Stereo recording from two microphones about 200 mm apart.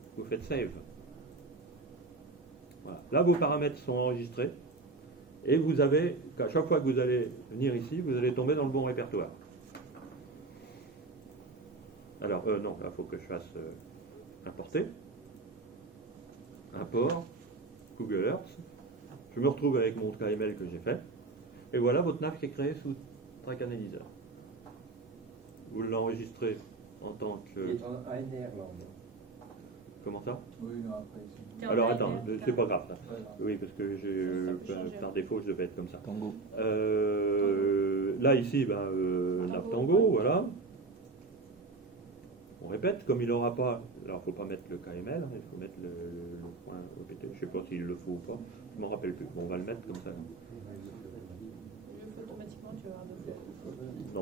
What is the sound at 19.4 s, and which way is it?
A man's voice, 50° left (ahead or behind).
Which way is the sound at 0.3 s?
55° left (ahead or behind).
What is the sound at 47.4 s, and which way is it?
Speech, 55° left (ahead or behind).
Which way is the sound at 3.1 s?
55° left (ahead or behind).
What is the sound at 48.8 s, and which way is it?
Speech, 50° left (ahead or behind).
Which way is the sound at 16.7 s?
55° left (ahead or behind).